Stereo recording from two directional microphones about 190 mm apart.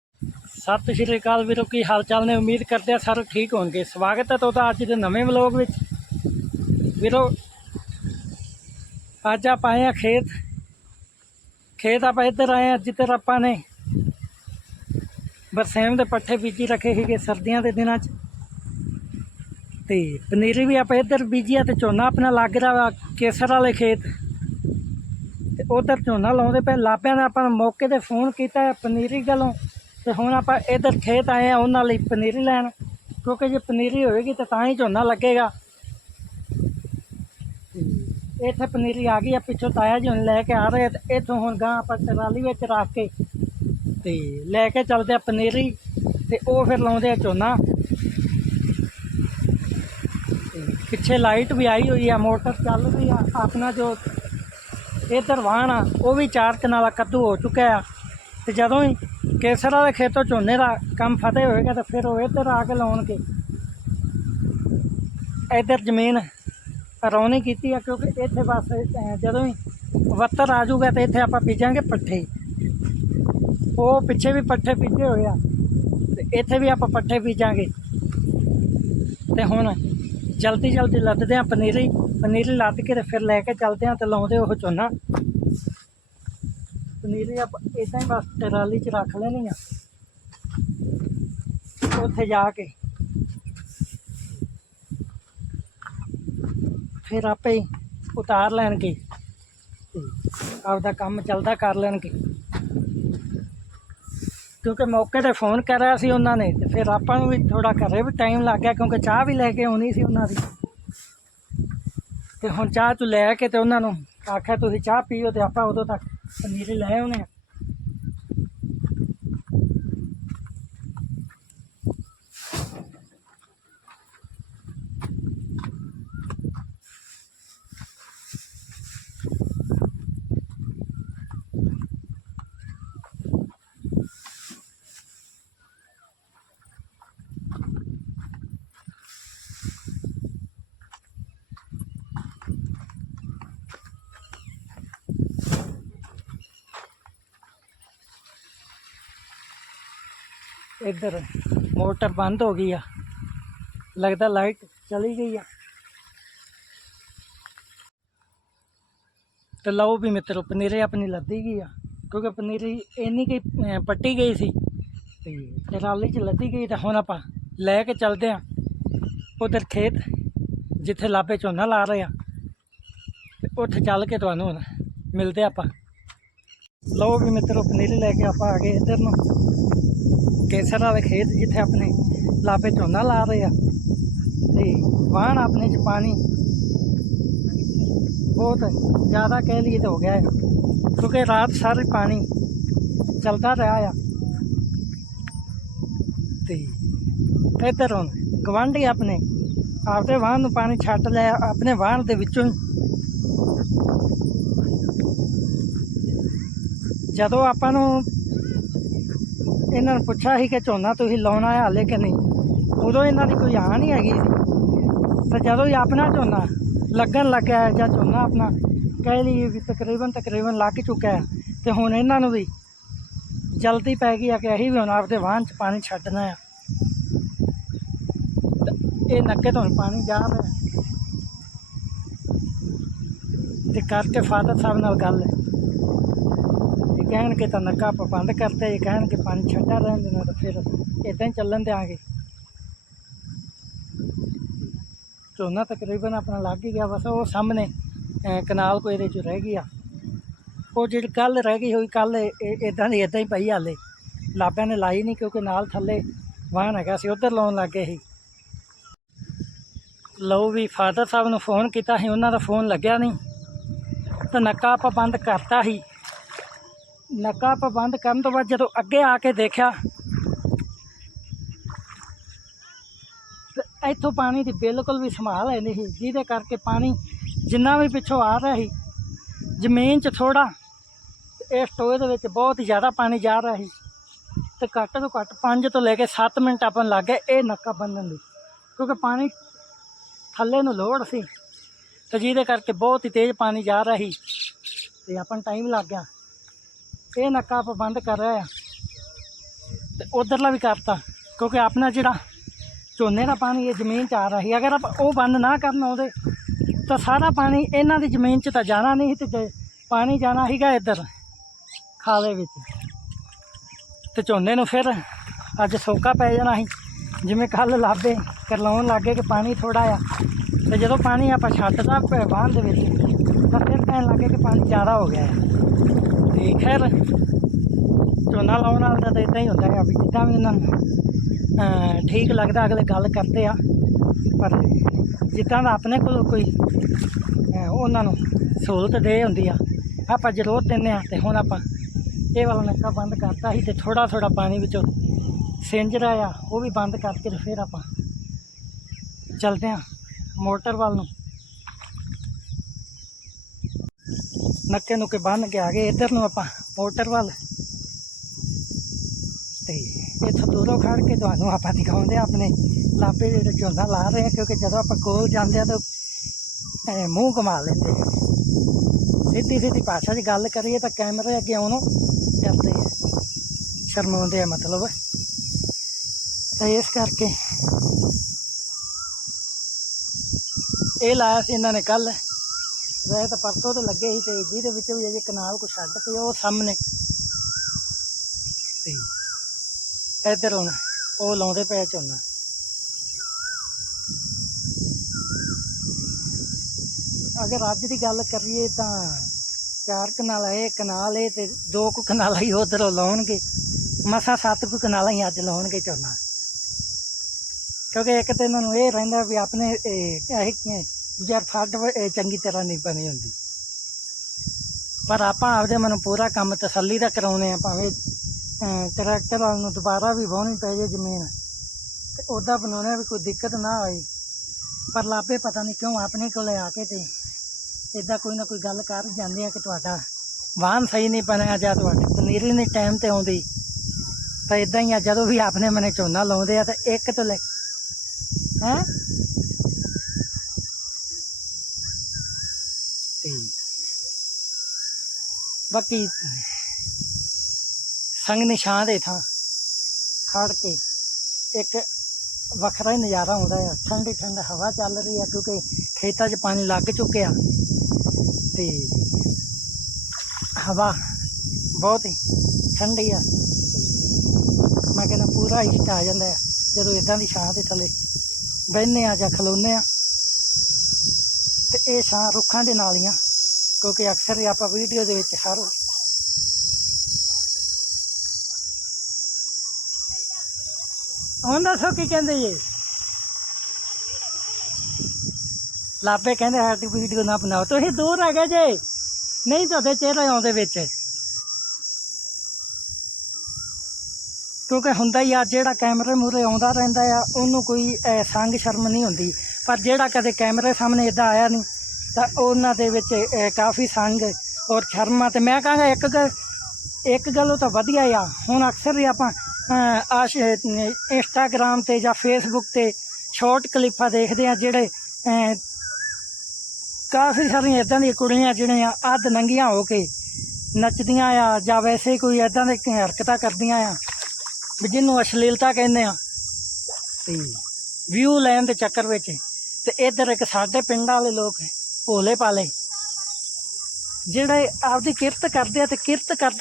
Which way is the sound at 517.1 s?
10° left (ahead or behind).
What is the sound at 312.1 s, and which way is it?
Speech, centre (ahead or behind).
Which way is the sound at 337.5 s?
5° left (ahead or behind).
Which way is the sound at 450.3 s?
15° left (ahead or behind).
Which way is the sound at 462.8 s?
10° left (ahead or behind).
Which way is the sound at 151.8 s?
5° right (ahead or behind).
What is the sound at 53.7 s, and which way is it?
Speech, 10° left (ahead or behind).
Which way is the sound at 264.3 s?
Centre (ahead or behind).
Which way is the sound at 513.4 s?
Centre (ahead or behind).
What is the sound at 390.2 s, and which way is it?
Speech, centre (ahead or behind).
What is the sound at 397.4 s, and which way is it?
Cricket, 5° left (ahead or behind).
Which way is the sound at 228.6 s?
5° right (ahead or behind).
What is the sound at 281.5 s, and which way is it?
Speech, centre (ahead or behind).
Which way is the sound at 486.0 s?
Centre (ahead or behind).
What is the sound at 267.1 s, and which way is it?
Speech, 10° left (ahead or behind).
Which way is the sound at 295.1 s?
Centre (ahead or behind).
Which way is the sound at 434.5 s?
10° left (ahead or behind).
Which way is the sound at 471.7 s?
10° left (ahead or behind).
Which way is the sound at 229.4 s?
Centre (ahead or behind).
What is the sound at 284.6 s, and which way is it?
Speech, centre (ahead or behind).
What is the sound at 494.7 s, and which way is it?
Speech, 10° left (ahead or behind).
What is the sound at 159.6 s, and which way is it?
Speech, centre (ahead or behind).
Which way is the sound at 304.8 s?
10° right (ahead or behind).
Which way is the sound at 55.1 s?
Centre (ahead or behind).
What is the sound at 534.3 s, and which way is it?
Speech, 10° left (ahead or behind).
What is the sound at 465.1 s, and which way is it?
Speech, 15° left (ahead or behind).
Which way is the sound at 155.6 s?
55° left (ahead or behind).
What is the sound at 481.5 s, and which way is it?
Speech, centre (ahead or behind).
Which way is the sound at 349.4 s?
5° left (ahead or behind).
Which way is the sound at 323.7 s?
5° left (ahead or behind).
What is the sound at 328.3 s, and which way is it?
Speech, 5° left (ahead or behind).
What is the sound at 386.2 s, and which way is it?
Speech, centre (ahead or behind).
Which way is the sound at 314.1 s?
Centre (ahead or behind).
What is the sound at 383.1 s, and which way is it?
Speech, 10° left (ahead or behind).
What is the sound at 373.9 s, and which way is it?
Speech, 15° left (ahead or behind).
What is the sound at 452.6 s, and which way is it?
Speech, 15° left (ahead or behind).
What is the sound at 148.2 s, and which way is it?
Water, 60° left (ahead or behind).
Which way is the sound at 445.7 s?
20° left (ahead or behind).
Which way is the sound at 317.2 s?
10° left (ahead or behind).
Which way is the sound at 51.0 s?
Centre (ahead or behind).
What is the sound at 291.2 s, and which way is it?
Speech, 20° left (ahead or behind).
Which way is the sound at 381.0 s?
Centre (ahead or behind).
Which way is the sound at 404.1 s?
10° left (ahead or behind).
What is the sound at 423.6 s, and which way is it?
Speech, 5° left (ahead or behind).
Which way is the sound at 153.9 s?
5° right (ahead or behind).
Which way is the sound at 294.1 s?
30° left (ahead or behind).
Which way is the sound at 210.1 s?
10° left (ahead or behind).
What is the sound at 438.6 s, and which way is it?
Speech, 15° left (ahead or behind).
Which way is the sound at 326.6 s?
Centre (ahead or behind).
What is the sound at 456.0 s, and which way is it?
Speech, 5° left (ahead or behind).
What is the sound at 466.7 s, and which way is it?
Cricket, 15° left (ahead or behind).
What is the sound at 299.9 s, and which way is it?
Speech, 5° right (ahead or behind).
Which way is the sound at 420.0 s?
15° left (ahead or behind).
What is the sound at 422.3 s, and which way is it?
Cricket, 10° left (ahead or behind).